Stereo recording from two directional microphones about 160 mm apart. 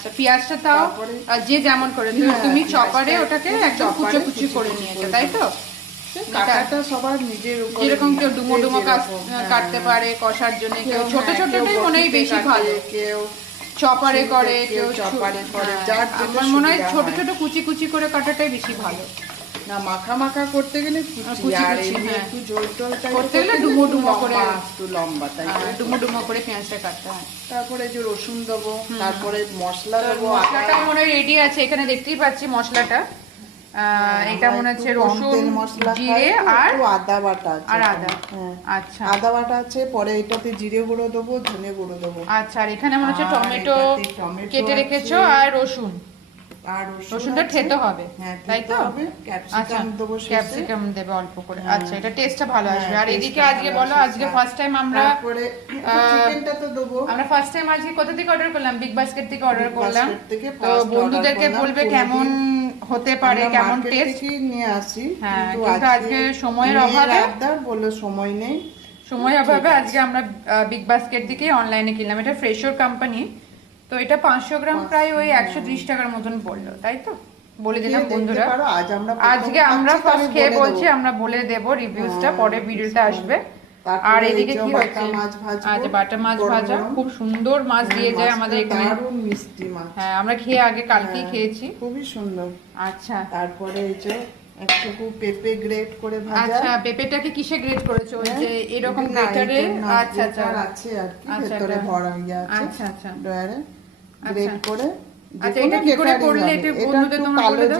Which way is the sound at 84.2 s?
55° right (ahead or behind).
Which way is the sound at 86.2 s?
35° right (ahead or behind).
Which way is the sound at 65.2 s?
25° right (ahead or behind).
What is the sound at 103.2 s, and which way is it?
A woman's voice, 25° right (ahead or behind).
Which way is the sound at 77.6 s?
30° right (ahead or behind).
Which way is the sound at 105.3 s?
50° right (ahead or behind).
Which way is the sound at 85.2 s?
35° right (ahead or behind).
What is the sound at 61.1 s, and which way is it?
Speech, 35° right (ahead or behind).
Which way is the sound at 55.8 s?
35° right (ahead or behind).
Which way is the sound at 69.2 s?
35° right (ahead or behind).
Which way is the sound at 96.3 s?
30° right (ahead or behind).